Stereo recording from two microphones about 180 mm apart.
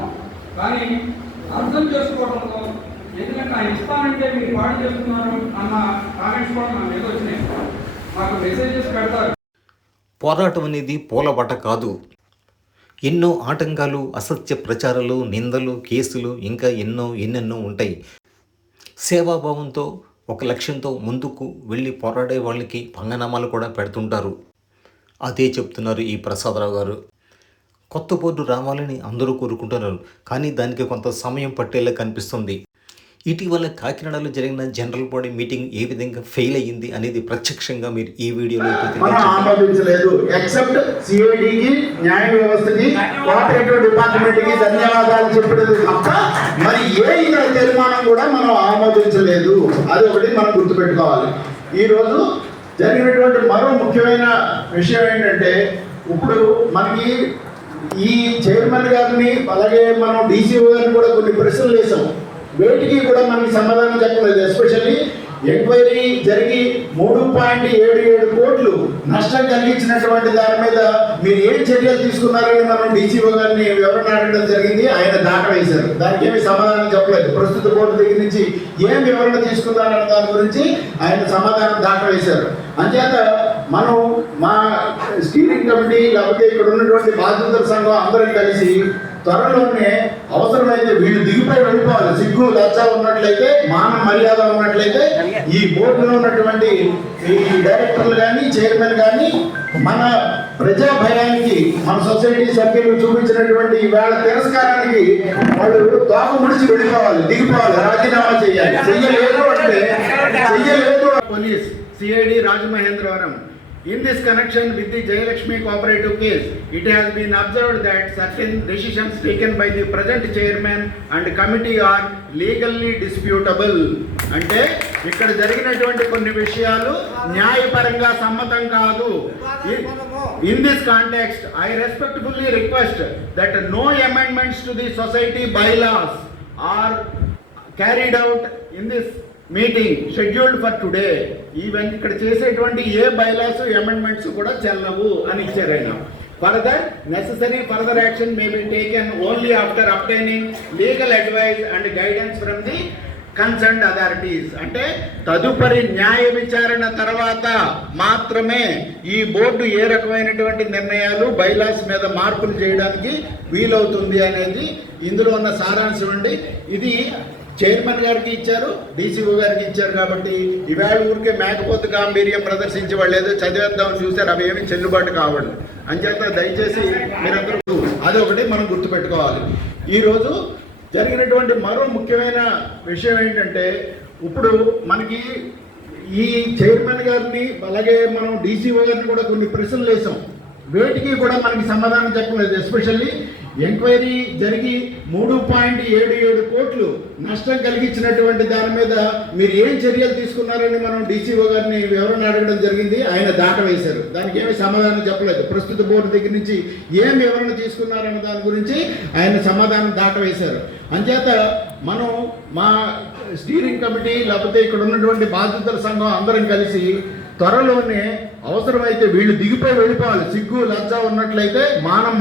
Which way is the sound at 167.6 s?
30° right (ahead or behind).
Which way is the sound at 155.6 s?
10° left (ahead or behind).